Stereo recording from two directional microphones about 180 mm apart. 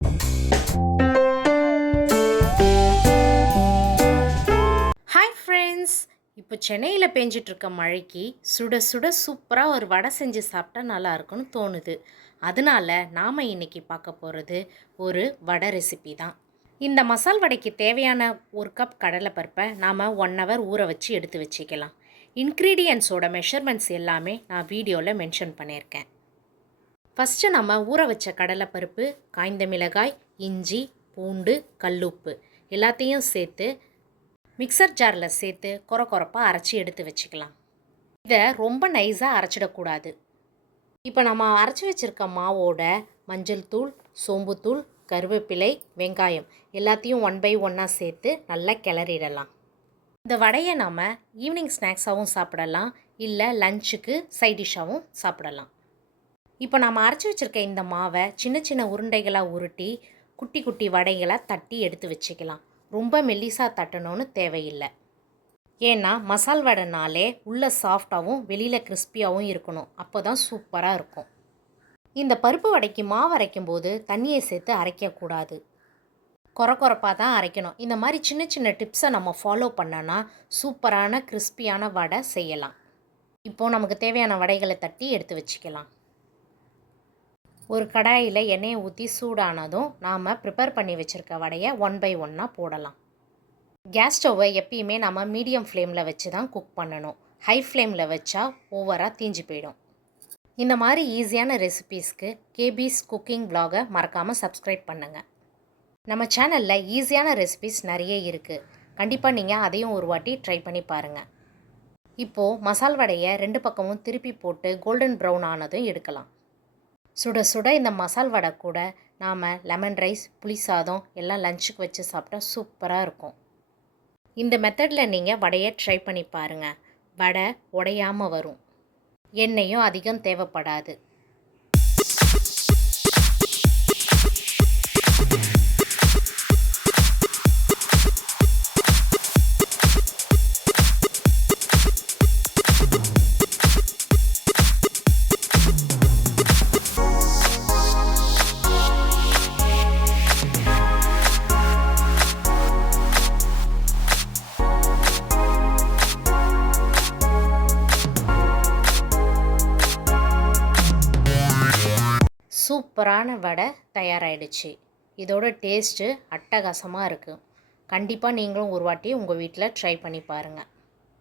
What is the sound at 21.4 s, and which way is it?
Speech, 35° right (ahead or behind).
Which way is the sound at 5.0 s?
35° right (ahead or behind).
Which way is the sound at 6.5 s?
35° right (ahead or behind).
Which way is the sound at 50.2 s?
30° right (ahead or behind).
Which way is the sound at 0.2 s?
Centre (ahead or behind).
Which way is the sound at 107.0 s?
20° right (ahead or behind).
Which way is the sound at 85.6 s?
25° right (ahead or behind).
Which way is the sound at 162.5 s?
20° right (ahead or behind).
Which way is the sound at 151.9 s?
Centre (ahead or behind).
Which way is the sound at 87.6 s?
25° right (ahead or behind).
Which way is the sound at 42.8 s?
30° right (ahead or behind).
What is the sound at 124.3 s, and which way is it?
A woman's voice, 30° right (ahead or behind).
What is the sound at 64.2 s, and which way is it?
Speech, 25° right (ahead or behind).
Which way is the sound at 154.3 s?
Centre (ahead or behind).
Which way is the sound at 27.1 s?
30° right (ahead or behind).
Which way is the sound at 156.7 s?
Centre (ahead or behind).